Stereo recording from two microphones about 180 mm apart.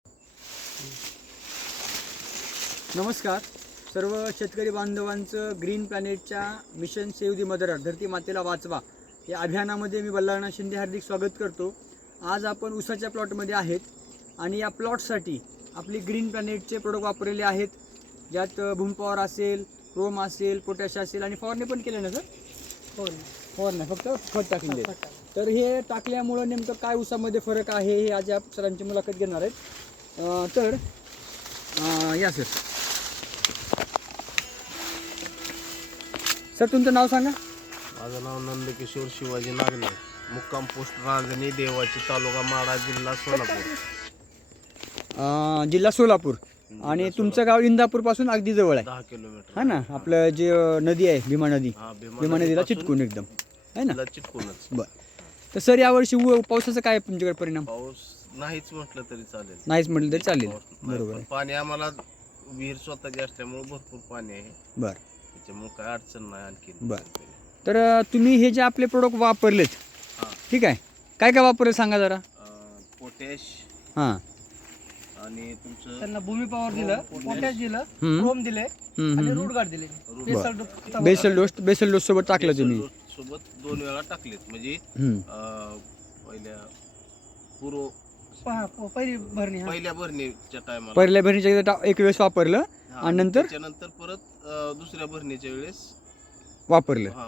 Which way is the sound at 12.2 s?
15° right (ahead or behind).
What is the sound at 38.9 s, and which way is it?
Speech, 5° left (ahead or behind).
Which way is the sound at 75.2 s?
Centre (ahead or behind).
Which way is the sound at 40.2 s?
20° left (ahead or behind).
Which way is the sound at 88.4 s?
10° left (ahead or behind).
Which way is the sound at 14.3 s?
15° right (ahead or behind).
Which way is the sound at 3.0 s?
10° right (ahead or behind).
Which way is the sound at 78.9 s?
Centre (ahead or behind).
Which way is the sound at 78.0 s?
Centre (ahead or behind).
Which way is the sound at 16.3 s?
15° right (ahead or behind).